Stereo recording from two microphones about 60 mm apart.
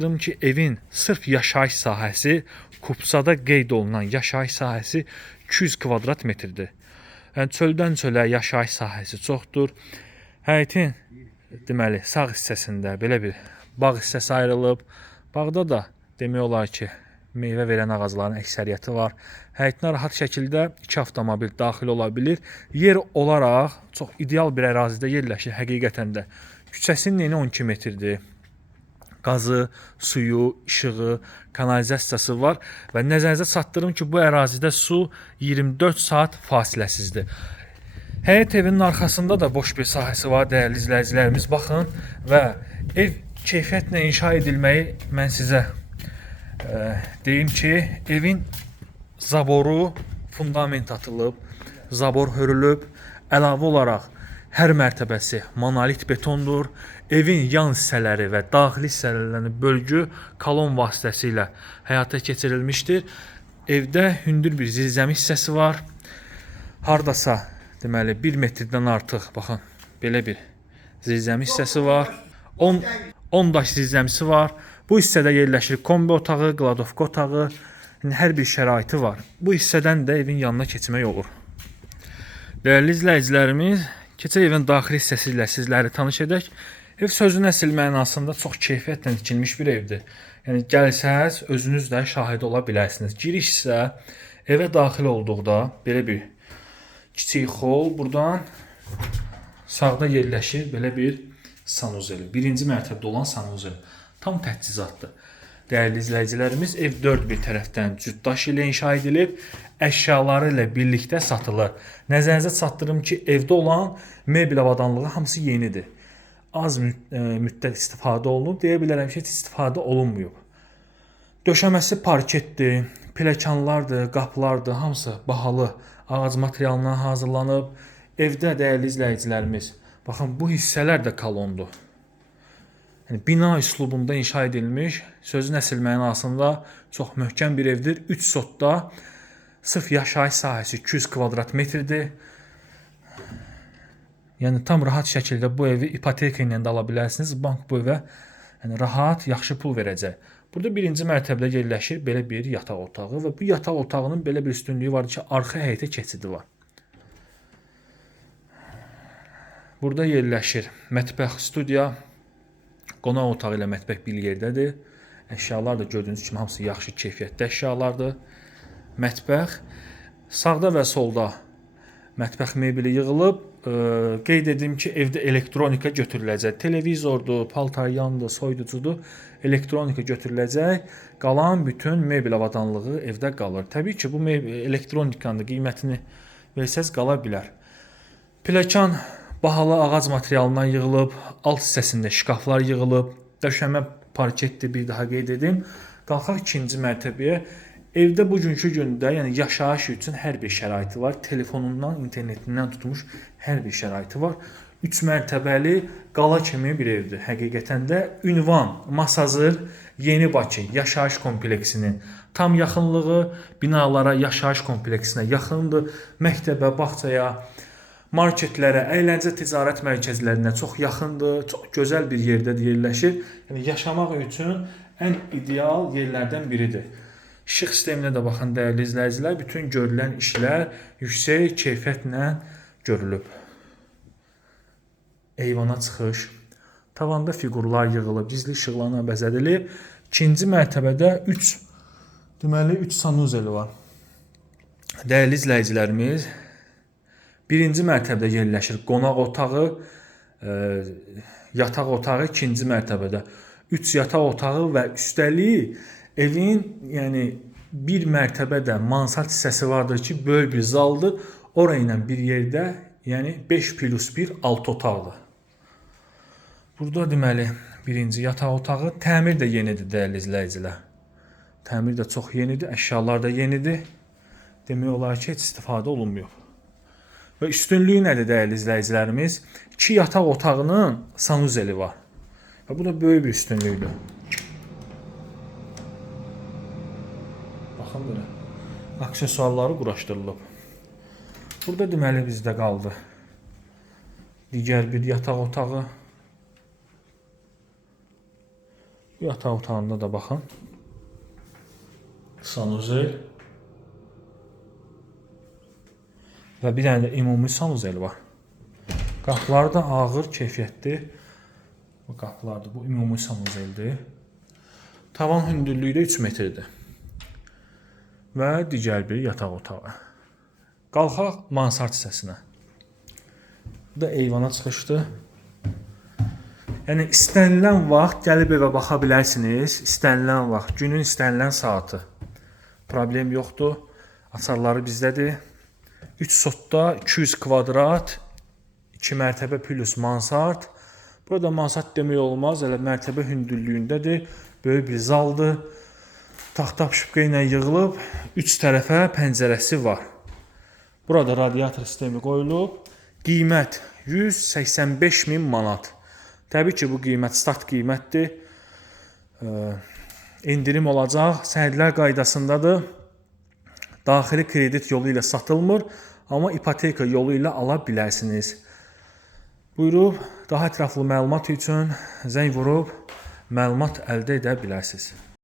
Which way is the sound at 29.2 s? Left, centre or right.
Right.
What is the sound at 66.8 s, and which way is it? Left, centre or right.
Speech, right.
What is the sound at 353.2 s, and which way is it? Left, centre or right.
Speech, right.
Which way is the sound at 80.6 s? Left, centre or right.
Right.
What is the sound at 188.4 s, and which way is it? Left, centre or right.
Speech, right.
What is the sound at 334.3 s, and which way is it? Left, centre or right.
Speech, right.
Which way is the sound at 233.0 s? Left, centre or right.
Right.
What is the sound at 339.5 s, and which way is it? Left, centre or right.
A man's voice, right.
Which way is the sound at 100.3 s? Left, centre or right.
Right.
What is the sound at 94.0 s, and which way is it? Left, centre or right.
Speech, right.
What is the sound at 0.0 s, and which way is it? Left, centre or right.
Speech, centre.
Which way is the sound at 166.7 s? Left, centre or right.
Right.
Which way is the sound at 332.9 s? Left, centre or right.
Right.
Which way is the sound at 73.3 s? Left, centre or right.
Centre.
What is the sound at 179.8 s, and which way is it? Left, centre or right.
Speech, right.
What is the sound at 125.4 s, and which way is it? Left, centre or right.
Speech, right.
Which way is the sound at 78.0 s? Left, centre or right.
Right.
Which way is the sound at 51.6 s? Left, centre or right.
Right.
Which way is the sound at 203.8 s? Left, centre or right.
Right.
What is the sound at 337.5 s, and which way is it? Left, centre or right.
Speech, right.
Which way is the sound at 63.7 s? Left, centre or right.
Right.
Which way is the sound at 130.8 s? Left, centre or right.
Right.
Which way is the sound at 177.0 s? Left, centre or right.
Centre.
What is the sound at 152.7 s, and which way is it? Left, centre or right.
Speech, right.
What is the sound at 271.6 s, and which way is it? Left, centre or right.
A man's voice, right.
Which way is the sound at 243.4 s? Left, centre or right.
Left.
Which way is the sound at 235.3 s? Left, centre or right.
Right.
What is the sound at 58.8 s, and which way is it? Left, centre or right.
Speech, right.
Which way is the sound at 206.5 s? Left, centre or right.
Right.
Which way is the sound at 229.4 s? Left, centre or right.
Right.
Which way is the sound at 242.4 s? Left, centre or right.
Left.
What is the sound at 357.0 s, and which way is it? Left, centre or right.
Speech, right.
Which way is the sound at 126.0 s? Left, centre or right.
Right.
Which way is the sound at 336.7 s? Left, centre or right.
Right.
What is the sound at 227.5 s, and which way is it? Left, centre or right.
Speech, right.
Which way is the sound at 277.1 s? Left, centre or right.
Right.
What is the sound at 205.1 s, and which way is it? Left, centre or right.
Speech, right.